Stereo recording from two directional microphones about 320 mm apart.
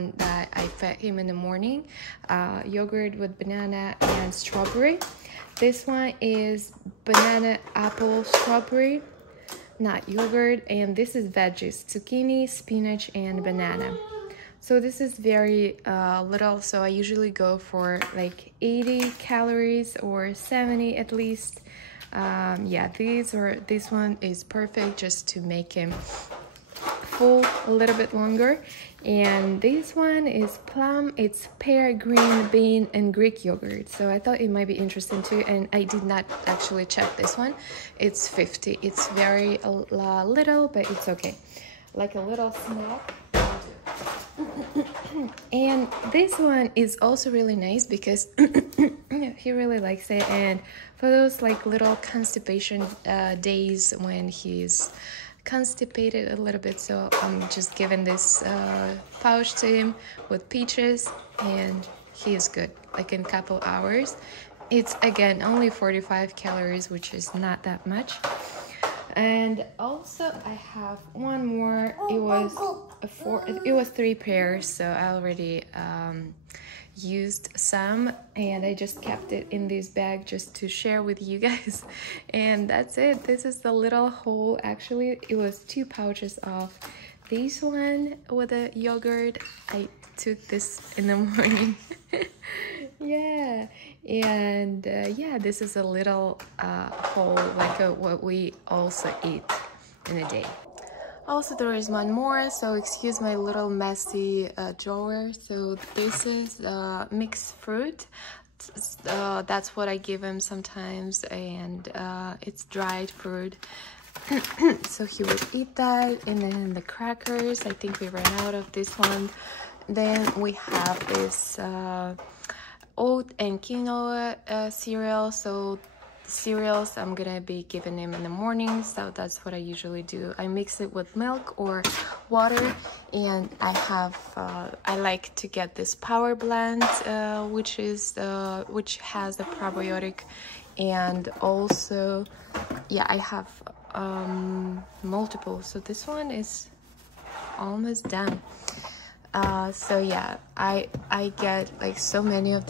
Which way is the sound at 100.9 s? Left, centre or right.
Centre.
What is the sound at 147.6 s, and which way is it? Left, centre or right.
Speech, centre.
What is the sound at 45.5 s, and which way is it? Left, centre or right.
Speech, right.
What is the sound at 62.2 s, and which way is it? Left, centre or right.
Speech, right.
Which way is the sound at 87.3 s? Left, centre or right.
Right.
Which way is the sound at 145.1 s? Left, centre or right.
Centre.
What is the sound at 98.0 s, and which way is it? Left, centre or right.
Speech, right.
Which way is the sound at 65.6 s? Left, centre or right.
Right.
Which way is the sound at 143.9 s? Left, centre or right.
Centre.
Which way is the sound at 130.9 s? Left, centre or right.
Centre.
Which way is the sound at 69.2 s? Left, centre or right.
Right.